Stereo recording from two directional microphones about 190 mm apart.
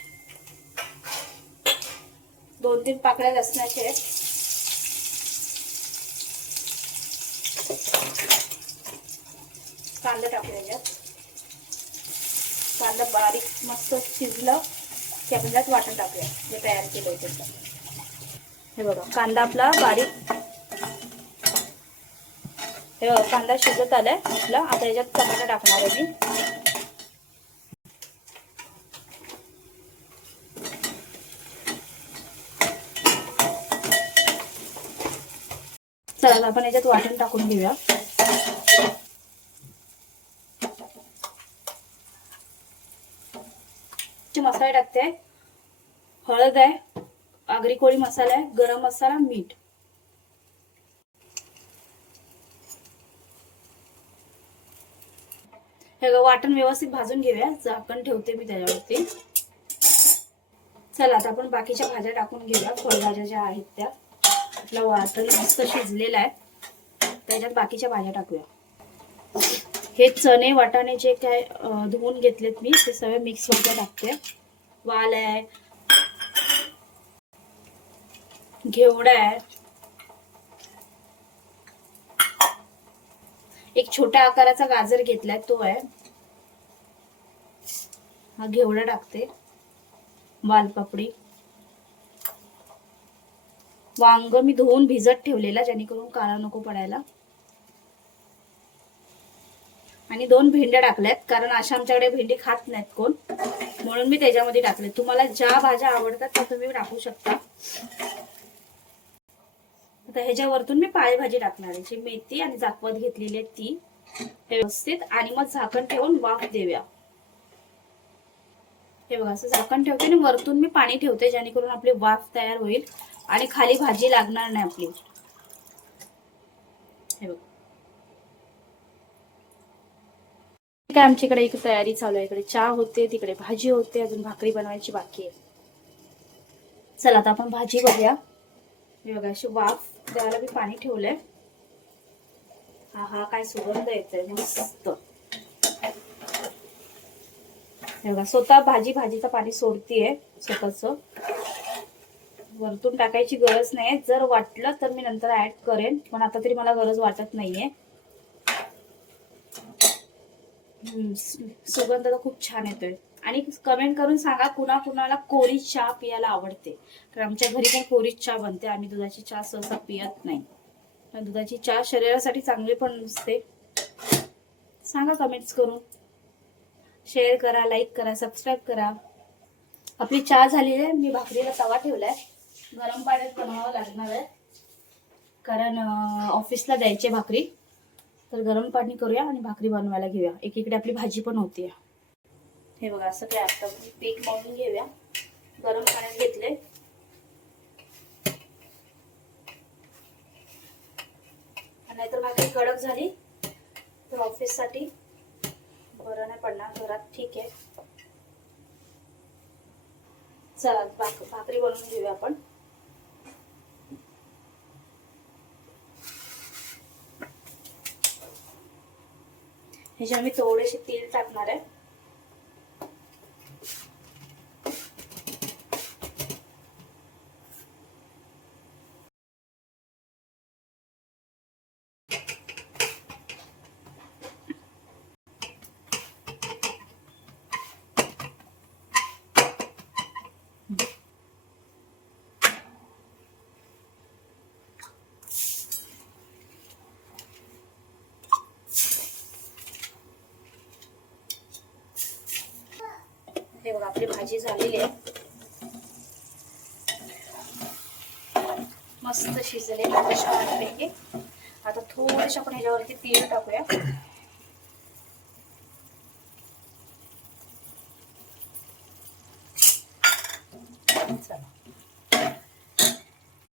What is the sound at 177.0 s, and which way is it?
A woman's voice, 45° left (ahead or behind).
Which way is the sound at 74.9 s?
60° left (ahead or behind).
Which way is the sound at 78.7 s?
60° left (ahead or behind).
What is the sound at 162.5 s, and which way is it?
A woman's voice, 50° left (ahead or behind).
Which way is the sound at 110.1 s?
45° left (ahead or behind).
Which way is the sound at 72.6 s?
50° left (ahead or behind).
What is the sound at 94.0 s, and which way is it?
A woman's voice, 40° left (ahead or behind).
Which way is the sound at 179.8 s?
30° left (ahead or behind).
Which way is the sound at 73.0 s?
40° left (ahead or behind).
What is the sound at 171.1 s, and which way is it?
A woman's voice, 55° left (ahead or behind).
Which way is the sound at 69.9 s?
45° left (ahead or behind).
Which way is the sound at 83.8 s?
55° left (ahead or behind).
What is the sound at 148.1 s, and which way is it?
A woman's voice, 40° left (ahead or behind).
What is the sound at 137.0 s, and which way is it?
A woman's voice, 45° left (ahead or behind).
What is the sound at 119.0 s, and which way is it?
A woman's voice, 60° left (ahead or behind).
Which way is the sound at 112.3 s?
60° left (ahead or behind).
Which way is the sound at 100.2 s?
55° left (ahead or behind).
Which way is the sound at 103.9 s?
55° left (ahead or behind).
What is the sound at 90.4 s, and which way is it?
A woman's voice, 55° left (ahead or behind).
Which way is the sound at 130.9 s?
5° left (ahead or behind).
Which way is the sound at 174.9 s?
45° left (ahead or behind).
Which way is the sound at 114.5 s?
55° left (ahead or behind).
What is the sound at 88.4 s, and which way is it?
A woman's voice, 55° left (ahead or behind).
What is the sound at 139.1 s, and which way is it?
Speech, 50° left (ahead or behind).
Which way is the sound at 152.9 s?
45° left (ahead or behind).